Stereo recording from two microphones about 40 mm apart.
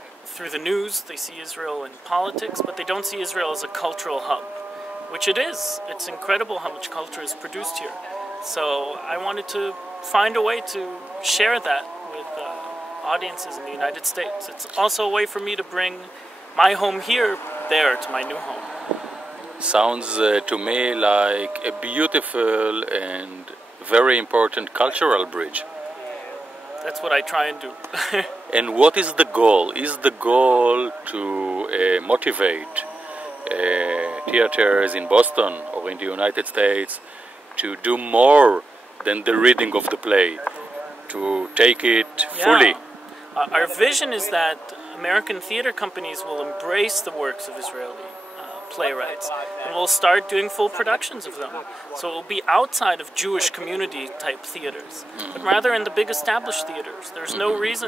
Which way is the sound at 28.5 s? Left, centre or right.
Right.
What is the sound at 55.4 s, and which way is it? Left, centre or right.
Speech, centre.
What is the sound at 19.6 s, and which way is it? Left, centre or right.
Speech, right.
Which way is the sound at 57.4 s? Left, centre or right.
Centre.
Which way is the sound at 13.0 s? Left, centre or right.
Centre.